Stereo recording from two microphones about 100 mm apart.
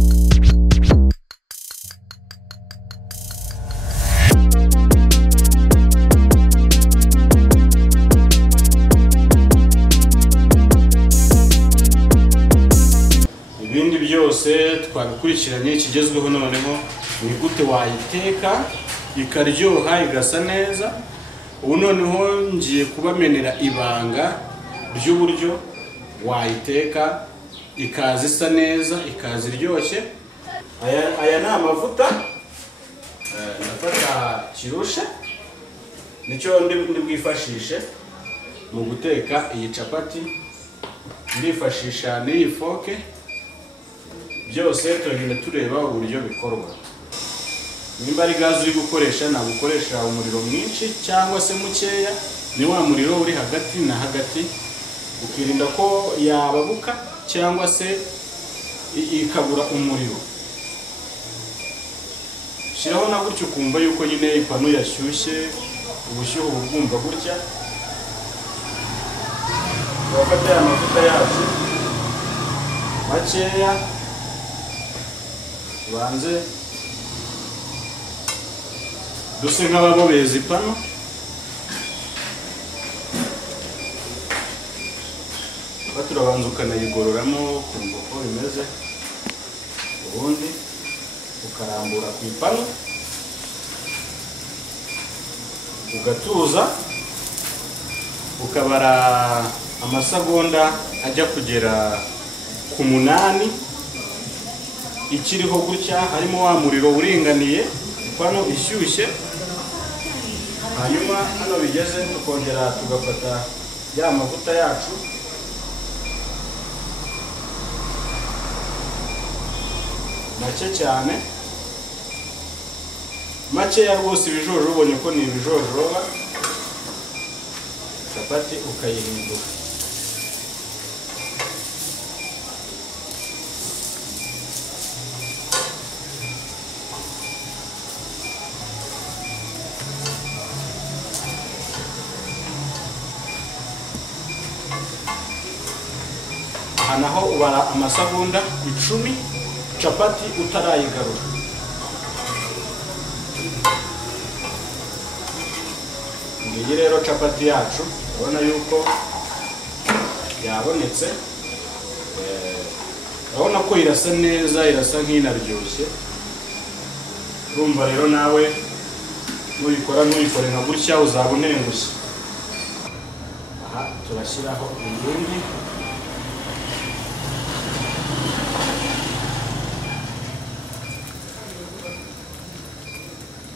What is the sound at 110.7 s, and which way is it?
Speech, centre (ahead or behind).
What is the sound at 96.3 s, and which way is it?
Speech, 5° right (ahead or behind).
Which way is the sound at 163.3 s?
5° right (ahead or behind).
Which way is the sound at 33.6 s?
15° left (ahead or behind).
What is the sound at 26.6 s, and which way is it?
Speech, 10° right (ahead or behind).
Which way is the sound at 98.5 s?
15° right (ahead or behind).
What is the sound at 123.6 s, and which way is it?
Speech, 5° right (ahead or behind).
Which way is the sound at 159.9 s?
5° left (ahead or behind).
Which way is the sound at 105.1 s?
10° right (ahead or behind).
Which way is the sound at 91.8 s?
5° right (ahead or behind).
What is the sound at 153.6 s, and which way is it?
Stir, centre (ahead or behind).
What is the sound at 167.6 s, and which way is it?
Speech, 5° right (ahead or behind).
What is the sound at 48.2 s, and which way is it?
Speech, centre (ahead or behind).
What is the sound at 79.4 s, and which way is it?
Speech, 5° right (ahead or behind).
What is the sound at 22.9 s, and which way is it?
Speech, 15° right (ahead or behind).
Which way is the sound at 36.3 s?
Centre (ahead or behind).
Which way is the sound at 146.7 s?
5° right (ahead or behind).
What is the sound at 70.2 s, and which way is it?
Speech, 5° left (ahead or behind).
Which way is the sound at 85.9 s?
5° right (ahead or behind).